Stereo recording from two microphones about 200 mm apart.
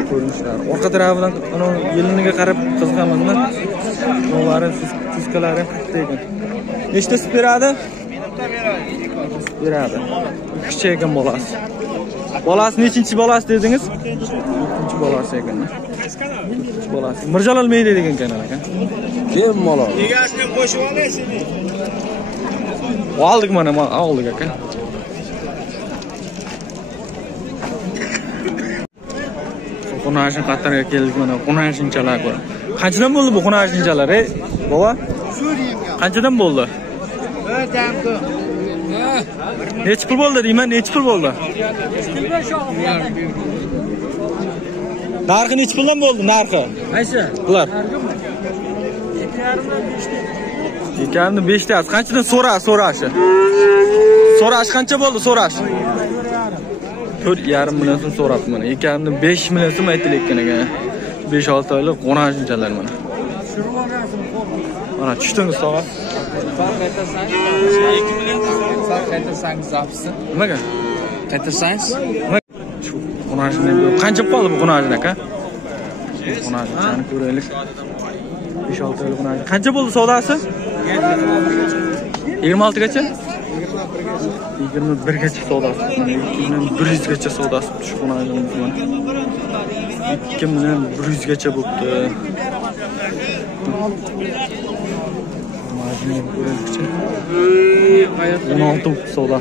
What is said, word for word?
ko'rinishlari. Orqa tarafidan ana yeliniga qarab qiziqaman. Ularni suskalari katta ekan. Nechtasi beradi? Beradi. Kichik ekan bolasi. Bolasi nechinchi bolasi dedingiz? ikkinchi bolasi ekan. ikkinchi bolasi. Mirjalol Meyli degan kanal ekan. Kim mola? Egasini qo'shib olasizmi? Oldik mana, oldik aka. Qonashin qatoriga keldik mana, qonashinchalar bor. Qanchadan bo'ldi bu qonashinchalar, ey? Baba? Qanchadan bo'ldi? Necha pul bo'ldi deyman? Necha pul bo'ldi? Narxi necha puldan bo'ldi narxi? Qaysi? Bular. ikki yarim dan besh ta. Qanchadan so'ra, so'rashi? So'rash qancha bo'ldi, so'rash? to'rt yarim million so'm so'rabdi mana. ikki yarim dan besh million so'm aytilayotgan ekan. besh olti oylik qonashinchalar mana. Mana tushdingiz tog'a. ikki million qaytarsangiz zapisi. Nimaga? Qaytarsangiz? Qonashin qancha qoldi bu qonashin aka? Qonashinchani ko'raylik. besh olti oylik qonashin. Qancha bo'ldi savdosi? yigirma olti gacha? yigirma bir gacha savdosi. ikki million bir yuz gacha savdosi shu qonashinimiz mana. ikki million bir yuz gacha bo'pti. o'n olti savdo.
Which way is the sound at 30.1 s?
10° right (ahead or behind).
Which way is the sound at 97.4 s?
50° right (ahead or behind).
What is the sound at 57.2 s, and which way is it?
A man's voice, 5° right (ahead or behind).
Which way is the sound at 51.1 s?
10° right (ahead or behind).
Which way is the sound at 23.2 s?
Centre (ahead or behind).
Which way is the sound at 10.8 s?
10° right (ahead or behind).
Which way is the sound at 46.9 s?
60° right (ahead or behind).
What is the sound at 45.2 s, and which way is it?
A man's voice, 35° right (ahead or behind).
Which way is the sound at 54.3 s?
20° right (ahead or behind).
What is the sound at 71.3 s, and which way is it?
A man's voice, 45° right (ahead or behind).